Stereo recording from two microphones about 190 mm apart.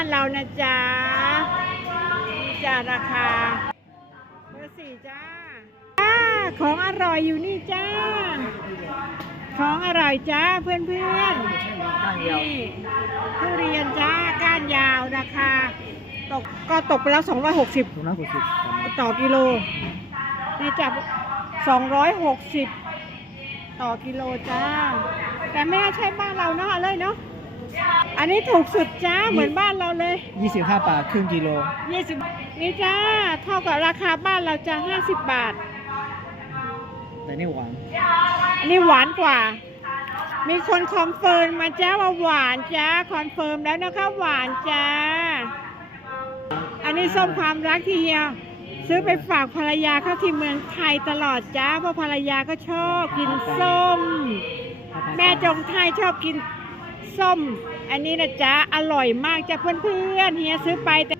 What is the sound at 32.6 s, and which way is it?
Speech, 5° right (ahead or behind).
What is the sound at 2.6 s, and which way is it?
Speech, 5° right (ahead or behind).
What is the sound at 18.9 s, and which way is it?
Speech, 10° right (ahead or behind).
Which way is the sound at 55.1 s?
10° right (ahead or behind).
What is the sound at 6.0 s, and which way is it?
Speech, 15° right (ahead or behind).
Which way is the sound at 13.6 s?
10° right (ahead or behind).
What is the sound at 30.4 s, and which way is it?
Speech, 55° right (ahead or behind).